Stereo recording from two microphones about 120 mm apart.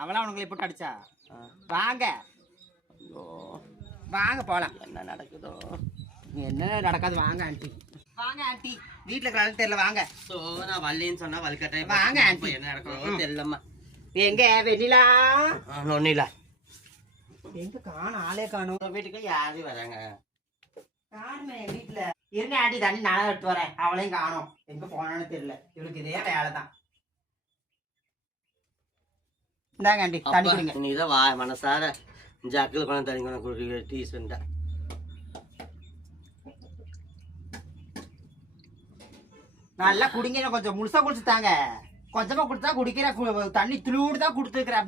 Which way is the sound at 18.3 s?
25° right (ahead or behind).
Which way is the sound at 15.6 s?
5° left (ahead or behind).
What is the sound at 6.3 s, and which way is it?
Speech, 25° right (ahead or behind).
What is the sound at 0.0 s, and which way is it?
Speech, 10° right (ahead or behind).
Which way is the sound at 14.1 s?
55° right (ahead or behind).